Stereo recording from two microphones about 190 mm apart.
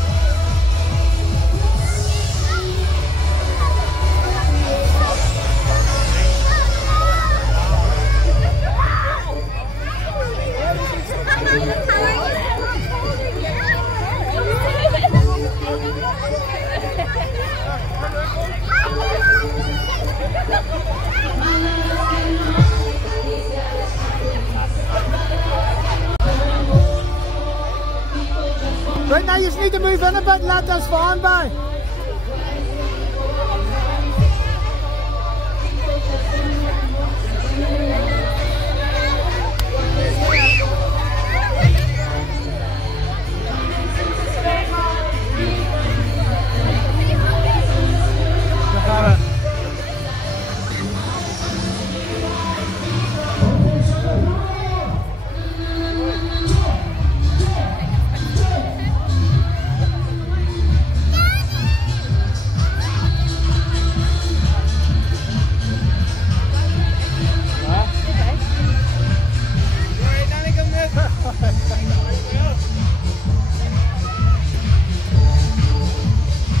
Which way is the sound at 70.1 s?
50° left (ahead or behind).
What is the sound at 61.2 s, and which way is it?
Music, 55° right (ahead or behind).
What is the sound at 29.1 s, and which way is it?
Speech, 20° right (ahead or behind).